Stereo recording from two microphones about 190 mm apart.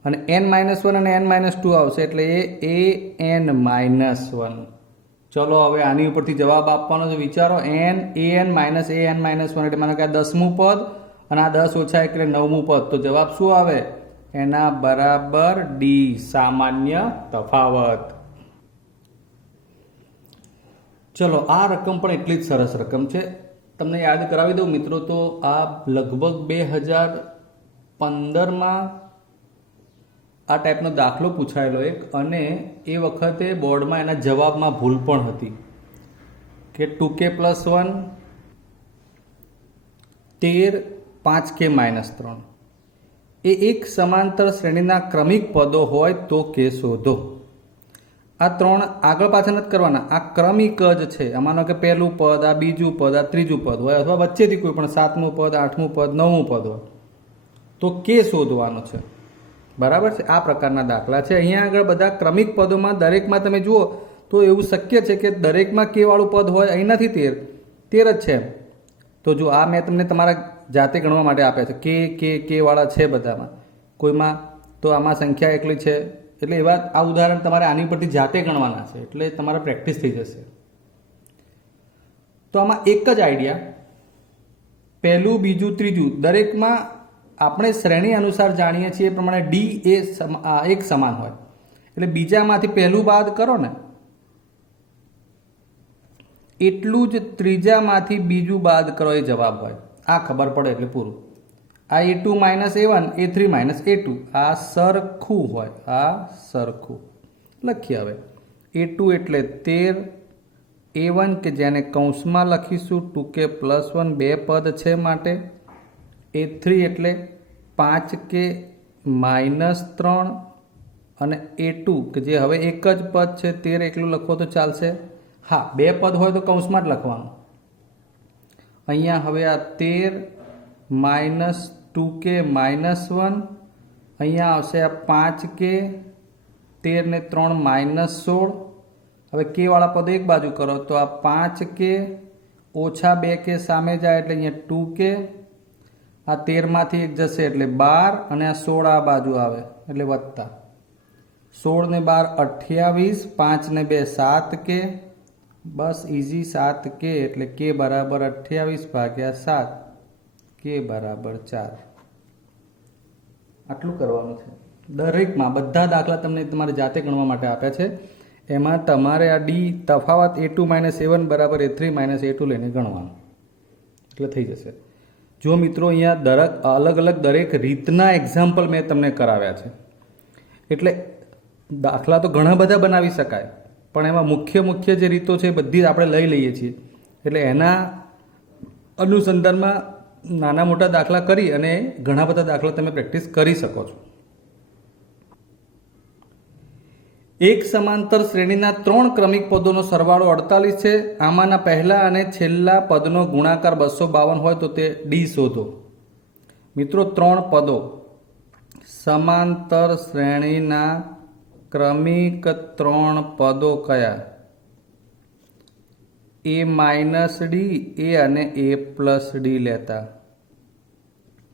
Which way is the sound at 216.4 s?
60° right (ahead or behind).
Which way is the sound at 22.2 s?
45° right (ahead or behind).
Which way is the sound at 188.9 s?
60° right (ahead or behind).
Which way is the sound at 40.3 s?
50° right (ahead or behind).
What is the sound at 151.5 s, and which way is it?
A man's voice, 50° right (ahead or behind).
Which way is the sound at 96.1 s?
55° right (ahead or behind).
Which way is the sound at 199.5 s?
50° right (ahead or behind).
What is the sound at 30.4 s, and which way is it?
Speech, 50° right (ahead or behind).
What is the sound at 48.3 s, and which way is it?
A man's voice, 50° right (ahead or behind).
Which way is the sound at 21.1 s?
45° right (ahead or behind).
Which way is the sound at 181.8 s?
55° right (ahead or behind).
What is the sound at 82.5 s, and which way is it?
A man's voice, 50° right (ahead or behind).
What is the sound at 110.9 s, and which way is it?
A man's voice, 55° right (ahead or behind).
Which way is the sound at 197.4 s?
50° right (ahead or behind).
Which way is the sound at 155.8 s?
50° right (ahead or behind).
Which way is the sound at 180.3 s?
60° right (ahead or behind).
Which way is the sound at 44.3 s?
50° right (ahead or behind).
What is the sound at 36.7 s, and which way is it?
Speech, 45° right (ahead or behind).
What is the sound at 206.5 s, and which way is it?
A man's voice, 55° right (ahead or behind).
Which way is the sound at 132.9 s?
55° right (ahead or behind).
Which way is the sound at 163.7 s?
55° right (ahead or behind).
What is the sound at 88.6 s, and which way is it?
Speech, 45° right (ahead or behind).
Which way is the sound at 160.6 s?
50° right (ahead or behind).